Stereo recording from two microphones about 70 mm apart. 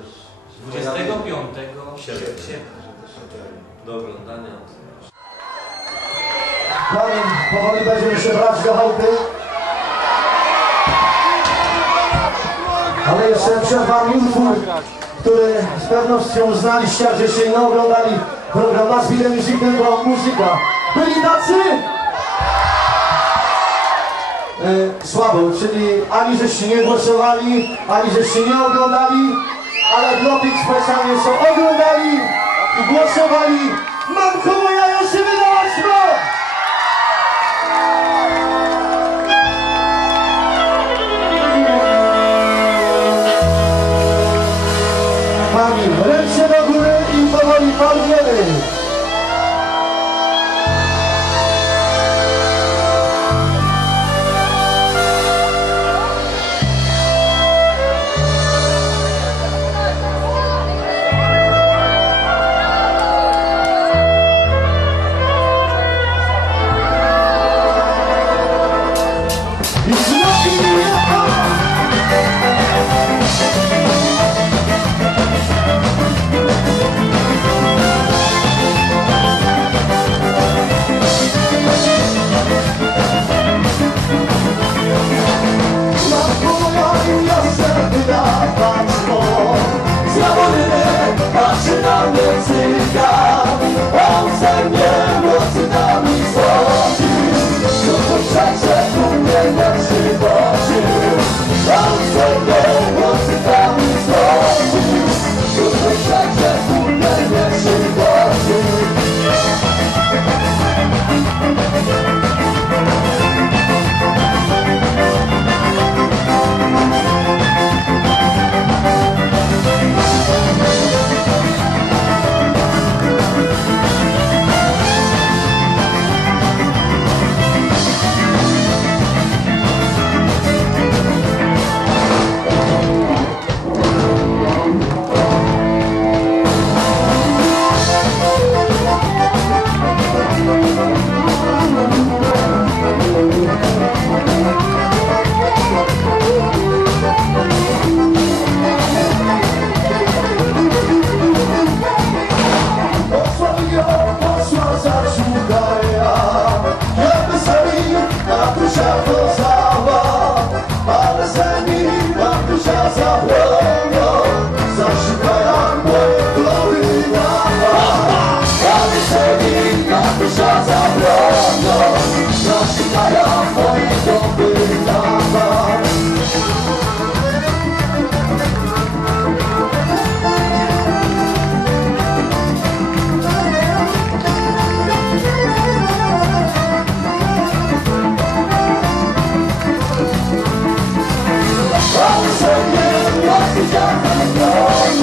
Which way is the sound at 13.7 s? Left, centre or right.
Centre.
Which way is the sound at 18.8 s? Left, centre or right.
Centre.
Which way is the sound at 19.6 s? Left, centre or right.
Right.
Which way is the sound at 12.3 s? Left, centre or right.
Right.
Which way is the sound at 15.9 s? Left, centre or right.
Centre.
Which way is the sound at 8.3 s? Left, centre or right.
Right.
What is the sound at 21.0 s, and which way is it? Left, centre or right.
A man's voice, centre.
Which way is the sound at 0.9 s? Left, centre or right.
Centre.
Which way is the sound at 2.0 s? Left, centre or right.
Centre.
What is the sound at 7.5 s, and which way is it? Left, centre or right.
A man's voice, centre.